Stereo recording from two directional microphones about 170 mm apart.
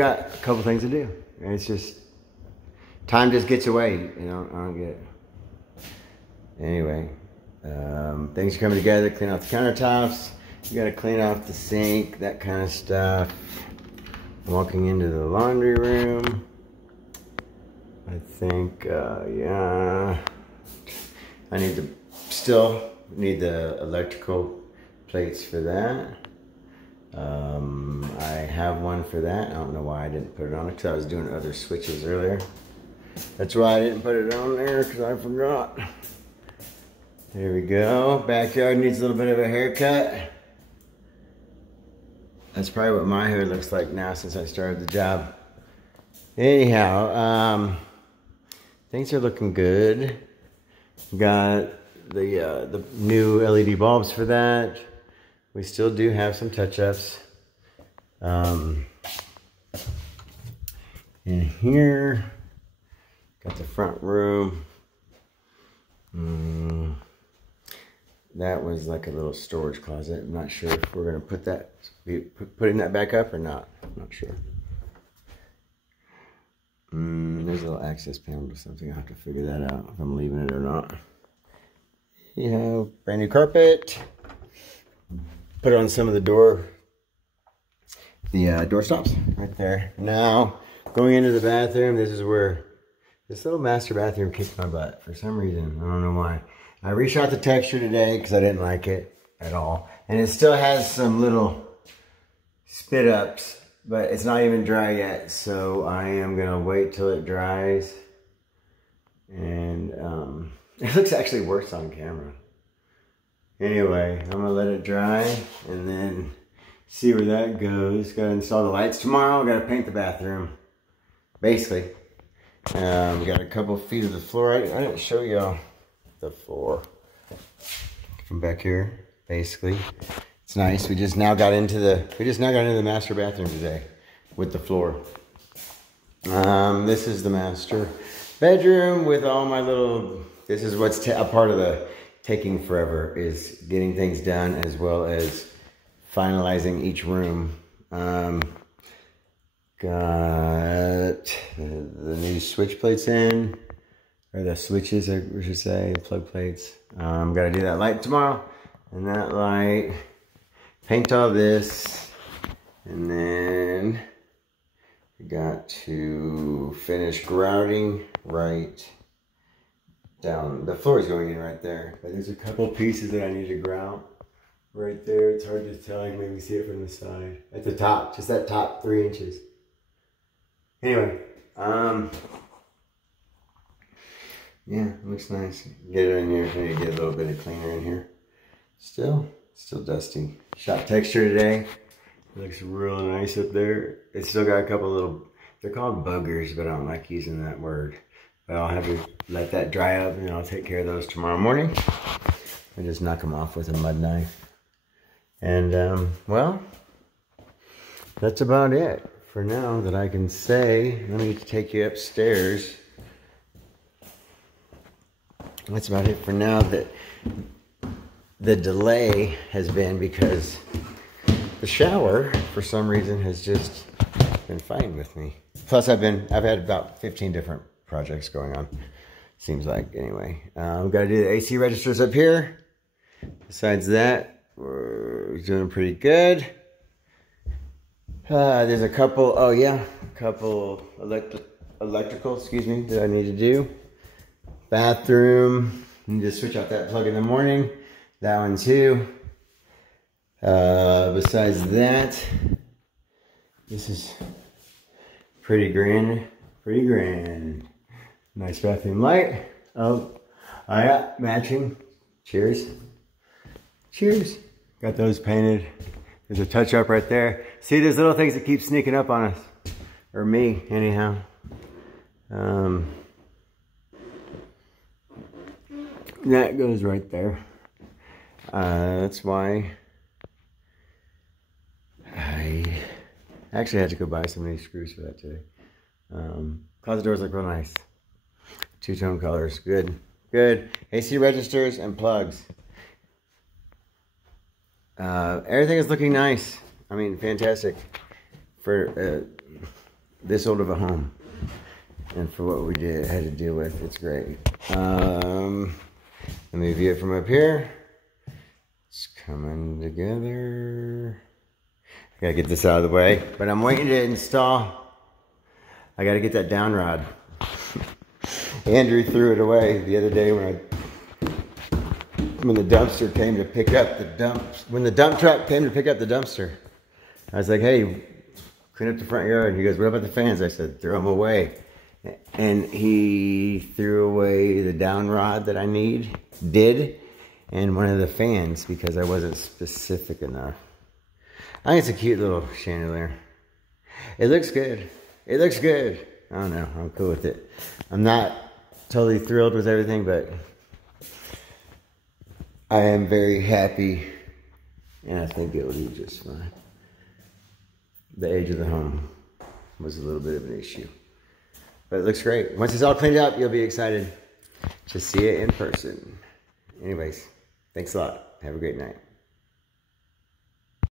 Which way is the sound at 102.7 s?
10° left (ahead or behind).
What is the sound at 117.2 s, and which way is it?
Speech, 5° left (ahead or behind).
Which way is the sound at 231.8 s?
15° left (ahead or behind).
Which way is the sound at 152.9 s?
30° right (ahead or behind).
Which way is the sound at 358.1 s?
10° right (ahead or behind).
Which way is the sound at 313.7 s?
10° left (ahead or behind).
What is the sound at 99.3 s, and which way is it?
Speech, 10° left (ahead or behind).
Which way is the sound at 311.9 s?
5° right (ahead or behind).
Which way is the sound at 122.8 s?
5° left (ahead or behind).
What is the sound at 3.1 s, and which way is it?
Speech, 5° left (ahead or behind).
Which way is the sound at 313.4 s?
Centre (ahead or behind).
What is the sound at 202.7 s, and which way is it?
Speech, 15° right (ahead or behind).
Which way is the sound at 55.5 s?
Centre (ahead or behind).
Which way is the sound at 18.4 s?
10° left (ahead or behind).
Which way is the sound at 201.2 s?
5° left (ahead or behind).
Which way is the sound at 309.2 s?
Centre (ahead or behind).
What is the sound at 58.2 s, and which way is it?
Speech, 10° right (ahead or behind).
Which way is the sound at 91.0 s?
Centre (ahead or behind).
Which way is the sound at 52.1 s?
5° left (ahead or behind).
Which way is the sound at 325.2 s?
20° right (ahead or behind).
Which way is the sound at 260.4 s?
Centre (ahead or behind).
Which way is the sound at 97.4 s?
5° right (ahead or behind).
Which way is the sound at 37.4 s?
Centre (ahead or behind).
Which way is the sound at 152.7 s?
20° right (ahead or behind).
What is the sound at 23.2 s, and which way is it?
Speech, centre (ahead or behind).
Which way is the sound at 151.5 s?
15° right (ahead or behind).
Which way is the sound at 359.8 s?
25° right (ahead or behind).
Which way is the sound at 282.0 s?
5° right (ahead or behind).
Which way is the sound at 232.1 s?
5° right (ahead or behind).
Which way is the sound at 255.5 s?
Centre (ahead or behind).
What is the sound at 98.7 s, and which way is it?
Speech, centre (ahead or behind).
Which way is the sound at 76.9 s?
15° right (ahead or behind).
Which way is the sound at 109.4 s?
10° left (ahead or behind).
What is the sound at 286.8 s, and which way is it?
Speech, 5° left (ahead or behind).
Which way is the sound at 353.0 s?
25° right (ahead or behind).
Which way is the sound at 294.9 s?
5° left (ahead or behind).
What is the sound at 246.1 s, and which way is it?
Speech, 30° right (ahead or behind).